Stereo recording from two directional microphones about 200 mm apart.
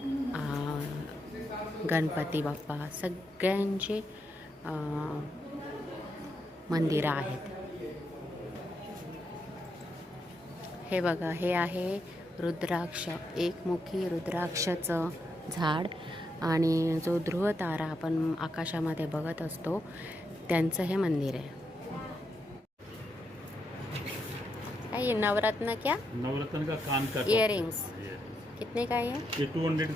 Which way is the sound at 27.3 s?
5° right (ahead or behind).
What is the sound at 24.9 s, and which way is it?
Speech, 10° right (ahead or behind).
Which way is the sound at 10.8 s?
5° right (ahead or behind).